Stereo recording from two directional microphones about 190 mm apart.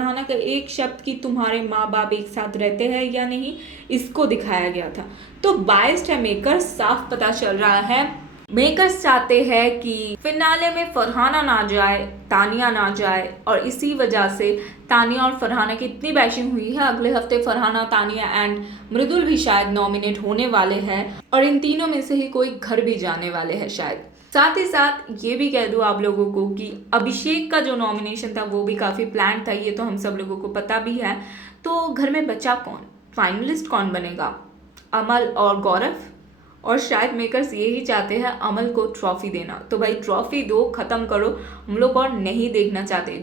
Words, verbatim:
ना कि एक शब्द की तुम्हारे माँ बाप एक साथ रहते हैं या नहीं, इसको दिखाया गया था। तो बायस्ड है मेकर्स, साफ पता चल रहा है मेकर्स चाहते हैं कि फिनाले में फरहाना ना जाए, तानिया ना जाए, और इसी वजह से तानिया और फरहाना की इतनी बैशिंग हुई है। अगले हफ्ते फरहाना, तानिया एंड मृदुल भी शायद नॉमिनेट होने वाले हैं और इन तीनों में से ही कोई घर भी जाने वाले हैं शायद। साथ ही साथ ये भी कह दूँ आप लोगों को कि अभिषेक का जो नॉमिनेशन था वो भी काफ़ी प्लान था, ये तो हम सब लोगों को पता भी है। तो घर में बचा कौन, फाइनलिस्ट कौन बनेगा, अमल और गौरव, और शायद मेकर्स यही चाहते हैं अमल को ट्रॉफी देना। तो भाई ट्रॉफी दो, ख़त्म करो, हम लोग और नहीं देखना चाहते।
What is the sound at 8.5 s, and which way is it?
A woman's voice, 20° right (ahead or behind).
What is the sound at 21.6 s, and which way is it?
A woman's voice, 20° right (ahead or behind).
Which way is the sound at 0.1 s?
35° right (ahead or behind).